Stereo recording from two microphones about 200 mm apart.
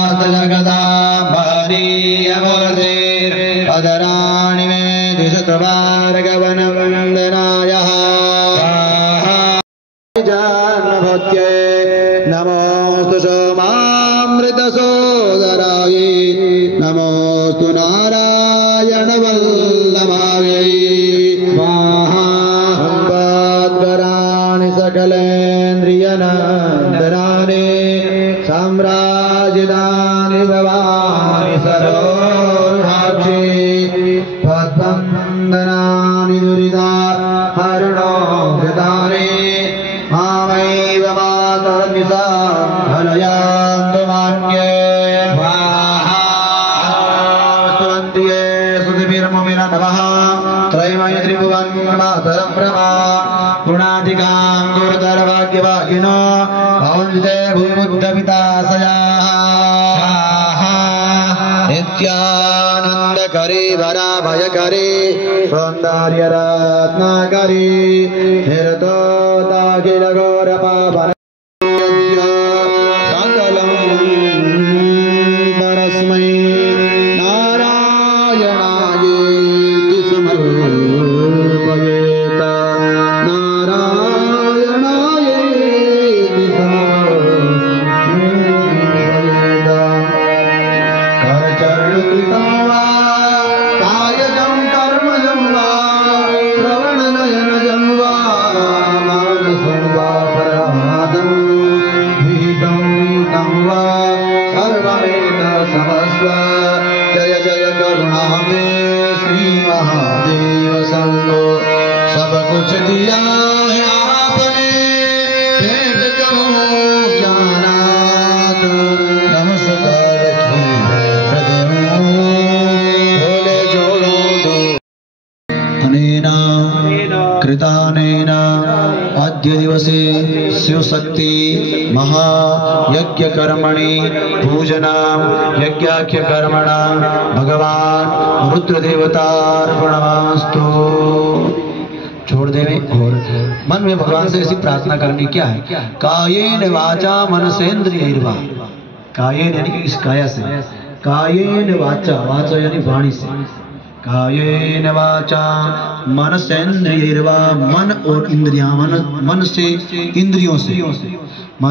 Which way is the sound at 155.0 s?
55° left (ahead or behind).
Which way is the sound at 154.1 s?
40° left (ahead or behind).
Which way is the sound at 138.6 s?
20° left (ahead or behind).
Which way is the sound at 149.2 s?
40° left (ahead or behind).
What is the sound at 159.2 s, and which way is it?
Mantra, 65° left (ahead or behind).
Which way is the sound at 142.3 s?
45° left (ahead or behind).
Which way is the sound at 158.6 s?
40° left (ahead or behind).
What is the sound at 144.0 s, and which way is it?
Mantra, 20° left (ahead or behind).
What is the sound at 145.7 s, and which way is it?
A man's voice, 45° left (ahead or behind).